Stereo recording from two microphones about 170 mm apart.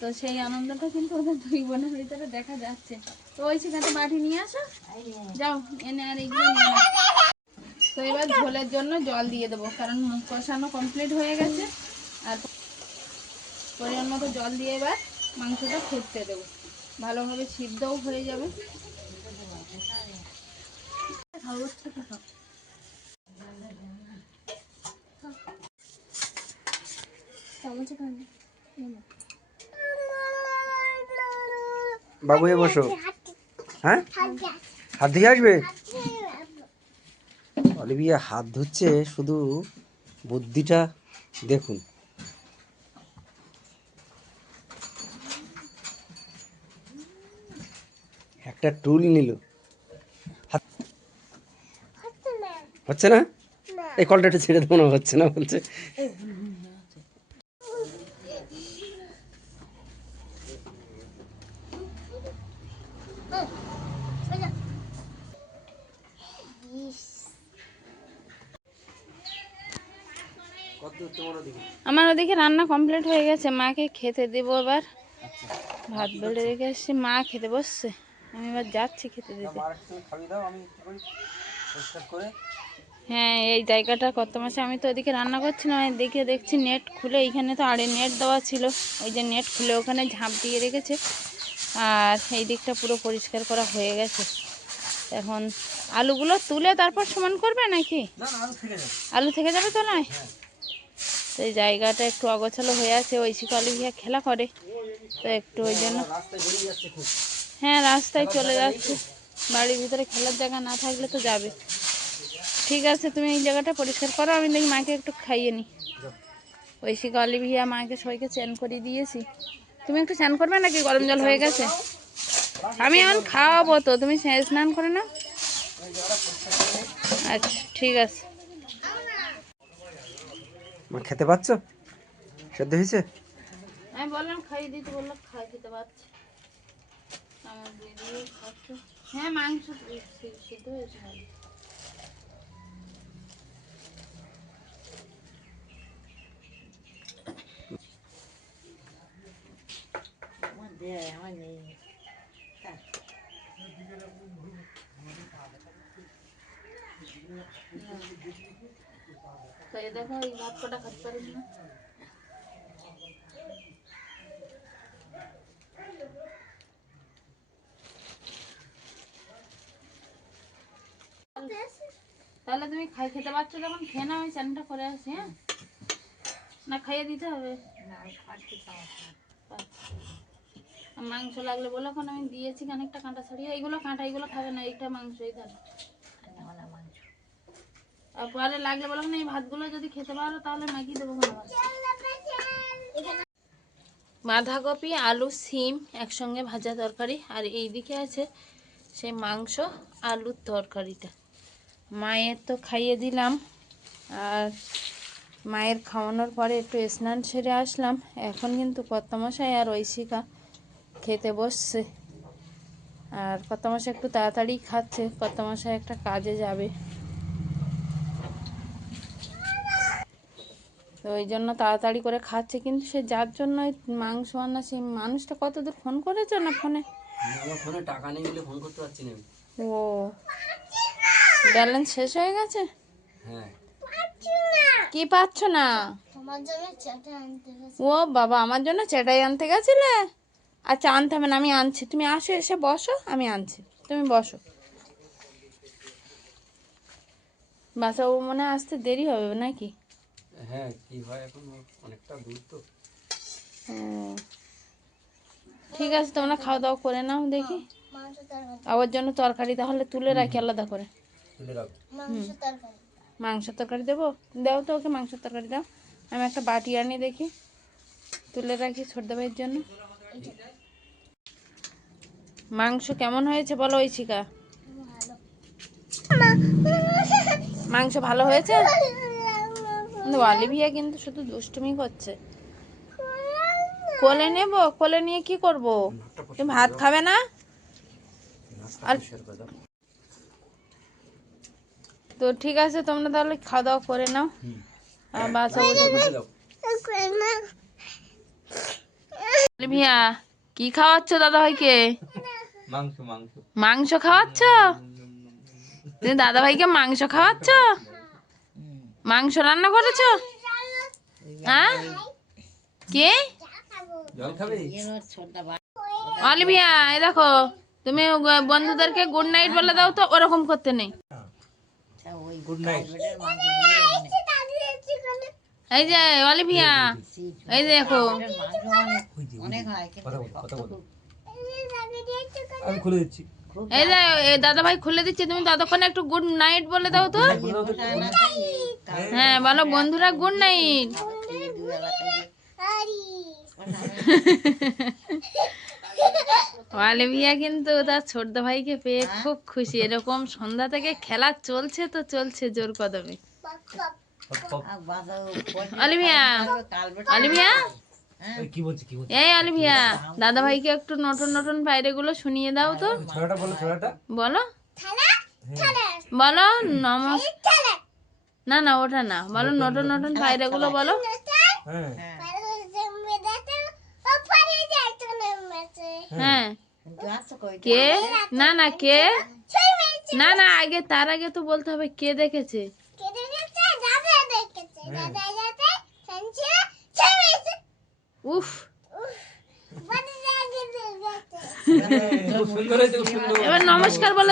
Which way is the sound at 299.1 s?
Centre (ahead or behind).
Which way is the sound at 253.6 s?
Centre (ahead or behind).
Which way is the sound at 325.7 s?
Centre (ahead or behind).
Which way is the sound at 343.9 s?
Centre (ahead or behind).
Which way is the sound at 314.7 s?
65° right (ahead or behind).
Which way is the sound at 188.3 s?
5° right (ahead or behind).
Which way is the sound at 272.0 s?
5° left (ahead or behind).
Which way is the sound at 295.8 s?
20° left (ahead or behind).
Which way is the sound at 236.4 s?
10° left (ahead or behind).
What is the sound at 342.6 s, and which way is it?
Child singing, 5° right (ahead or behind).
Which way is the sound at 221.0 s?
10° right (ahead or behind).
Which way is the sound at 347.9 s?
Centre (ahead or behind).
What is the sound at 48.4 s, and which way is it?
Speech, 5° left (ahead or behind).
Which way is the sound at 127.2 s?
5° left (ahead or behind).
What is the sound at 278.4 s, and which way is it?
A woman's voice, 10° left (ahead or behind).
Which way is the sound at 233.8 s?
65° left (ahead or behind).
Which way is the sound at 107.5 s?
5° left (ahead or behind).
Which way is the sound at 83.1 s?
5° left (ahead or behind).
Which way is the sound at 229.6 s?
15° right (ahead or behind).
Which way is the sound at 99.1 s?
Centre (ahead or behind).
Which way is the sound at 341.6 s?
85° right.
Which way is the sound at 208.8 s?
10° right (ahead or behind).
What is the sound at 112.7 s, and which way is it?
Speech, 5° left (ahead or behind).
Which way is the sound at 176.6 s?
10° right (ahead or behind).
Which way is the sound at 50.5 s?
5° left (ahead or behind).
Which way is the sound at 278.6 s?
25° left (ahead or behind).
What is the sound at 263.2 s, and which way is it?
A woman's voice, 5° right (ahead or behind).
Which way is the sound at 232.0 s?
Centre (ahead or behind).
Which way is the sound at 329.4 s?
90° right.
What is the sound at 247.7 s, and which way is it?
A woman's voice, 10° right (ahead or behind).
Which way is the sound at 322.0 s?
65° right (ahead or behind).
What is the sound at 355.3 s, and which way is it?
Speech, 5° right (ahead or behind).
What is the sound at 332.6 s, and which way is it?
Speech, 35° right (ahead or behind).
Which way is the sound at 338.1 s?
35° right (ahead or behind).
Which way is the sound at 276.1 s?
15° left (ahead or behind).